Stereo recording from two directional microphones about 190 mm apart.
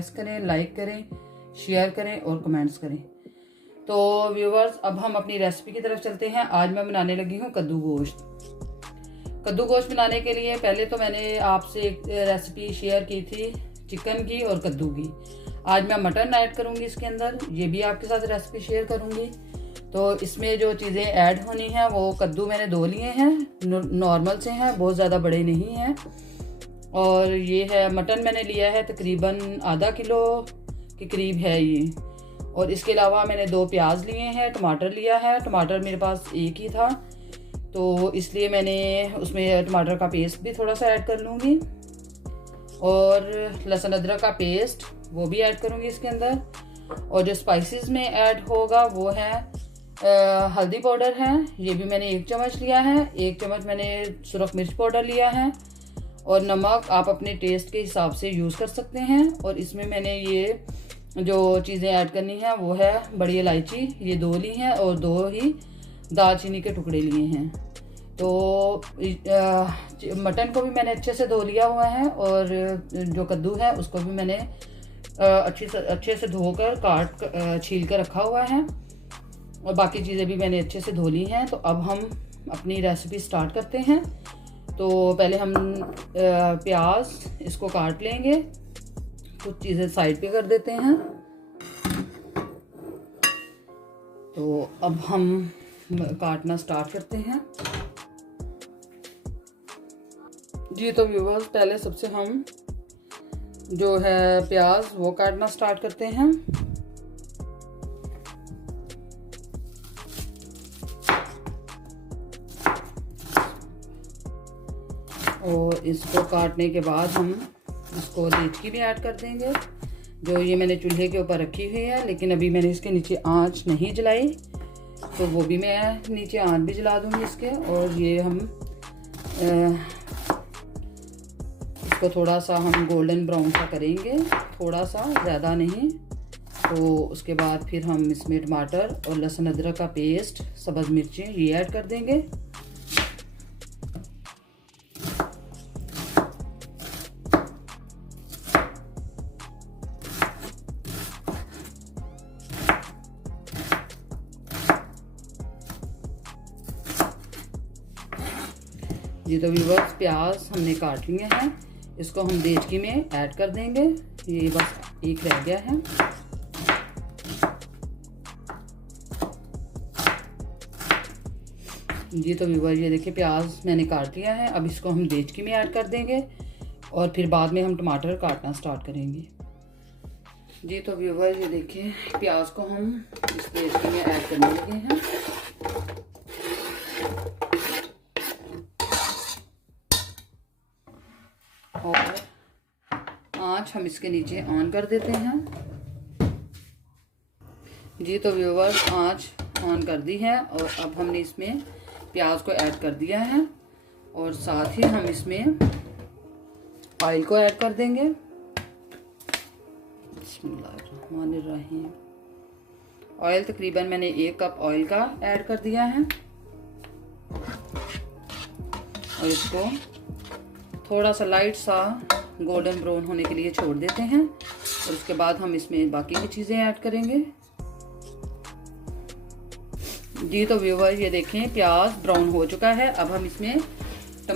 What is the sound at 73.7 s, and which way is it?
Speech, centre (ahead or behind).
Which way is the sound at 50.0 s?
20° right (ahead or behind).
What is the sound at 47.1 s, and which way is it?
Speech, 30° right (ahead or behind).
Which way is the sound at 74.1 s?
20° right (ahead or behind).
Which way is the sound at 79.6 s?
35° right (ahead or behind).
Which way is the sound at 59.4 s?
35° right (ahead or behind).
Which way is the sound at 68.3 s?
35° right (ahead or behind).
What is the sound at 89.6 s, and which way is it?
Speech, 35° right (ahead or behind).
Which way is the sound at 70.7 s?
20° right (ahead or behind).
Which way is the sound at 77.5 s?
35° right (ahead or behind).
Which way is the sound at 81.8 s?
Centre (ahead or behind).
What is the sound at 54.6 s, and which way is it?
Speech, 30° right (ahead or behind).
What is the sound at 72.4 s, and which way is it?
Speech, 20° right (ahead or behind).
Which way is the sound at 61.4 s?
30° right (ahead or behind).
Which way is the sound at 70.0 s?
15° right (ahead or behind).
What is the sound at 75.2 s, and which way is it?
Speech, 30° right (ahead or behind).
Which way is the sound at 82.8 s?
35° right (ahead or behind).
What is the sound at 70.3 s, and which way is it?
Speech, centre (ahead or behind).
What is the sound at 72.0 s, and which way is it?
Speech, centre (ahead or behind).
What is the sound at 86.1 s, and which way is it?
Speech, 30° right (ahead or behind).